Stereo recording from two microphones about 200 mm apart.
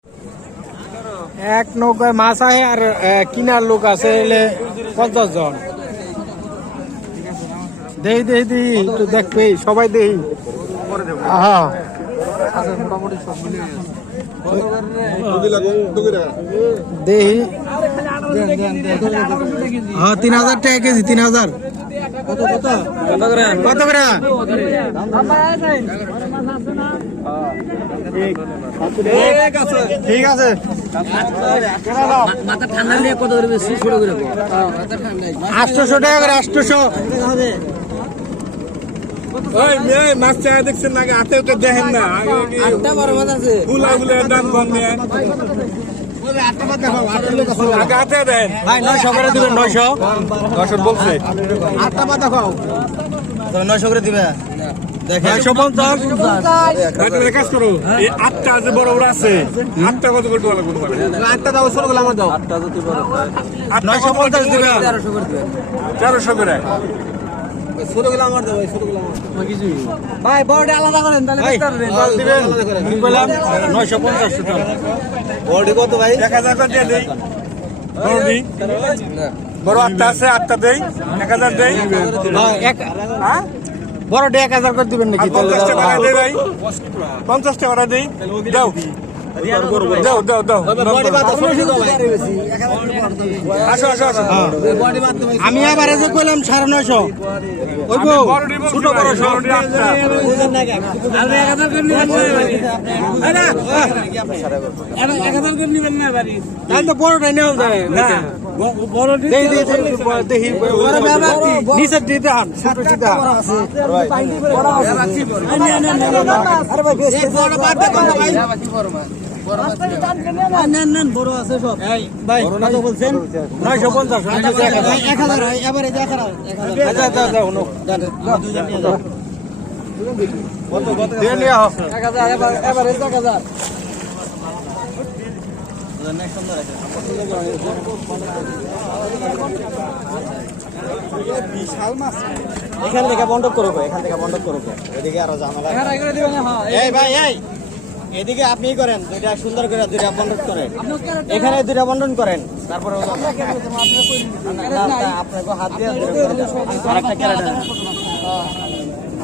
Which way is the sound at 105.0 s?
30° right (ahead or behind).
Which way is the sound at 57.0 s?
55° right (ahead or behind).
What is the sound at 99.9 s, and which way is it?
Speech, 25° right (ahead or behind).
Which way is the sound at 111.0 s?
25° right (ahead or behind).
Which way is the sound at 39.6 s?
55° right (ahead or behind).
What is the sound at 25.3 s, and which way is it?
Speech, 80° right.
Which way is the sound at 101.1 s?
40° right (ahead or behind).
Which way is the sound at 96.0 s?
25° right (ahead or behind).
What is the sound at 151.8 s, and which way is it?
A man's voice, 10° left (ahead or behind).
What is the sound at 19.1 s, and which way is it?
Speech, 40° right (ahead or behind).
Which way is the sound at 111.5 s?
45° right (ahead or behind).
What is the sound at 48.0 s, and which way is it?
Speech, 55° right (ahead or behind).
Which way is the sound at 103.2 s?
60° right (ahead or behind).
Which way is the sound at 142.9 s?
30° left (ahead or behind).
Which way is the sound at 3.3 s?
15° right (ahead or behind).